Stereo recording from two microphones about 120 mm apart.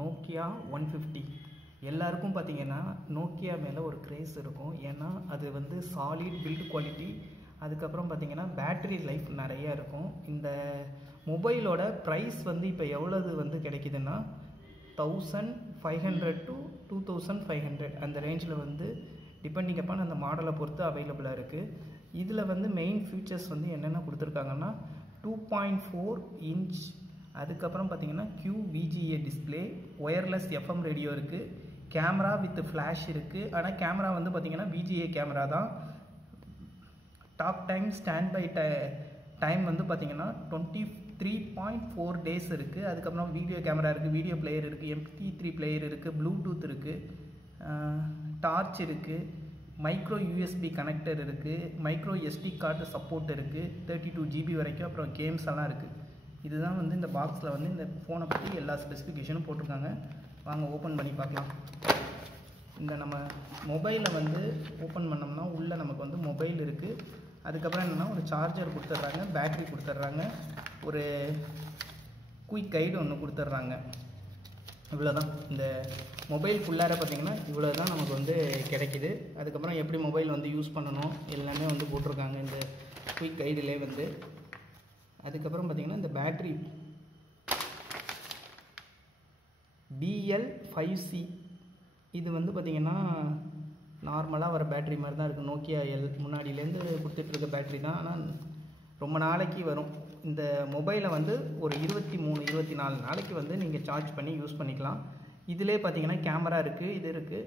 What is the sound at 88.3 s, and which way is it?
Bird, 5° right (ahead or behind).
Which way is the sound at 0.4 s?
20° right (ahead or behind).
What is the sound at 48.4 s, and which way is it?
A man's voice, 15° right (ahead or behind).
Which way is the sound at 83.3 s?
60° right (ahead or behind).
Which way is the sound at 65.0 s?
40° right (ahead or behind).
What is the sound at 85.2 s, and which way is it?
A man's voice, 50° right (ahead or behind).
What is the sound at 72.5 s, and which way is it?
A man's voice, 30° right (ahead or behind).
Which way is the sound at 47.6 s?
15° right (ahead or behind).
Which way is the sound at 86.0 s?
45° right (ahead or behind).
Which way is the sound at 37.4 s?
20° right (ahead or behind).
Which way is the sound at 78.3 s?
55° right (ahead or behind).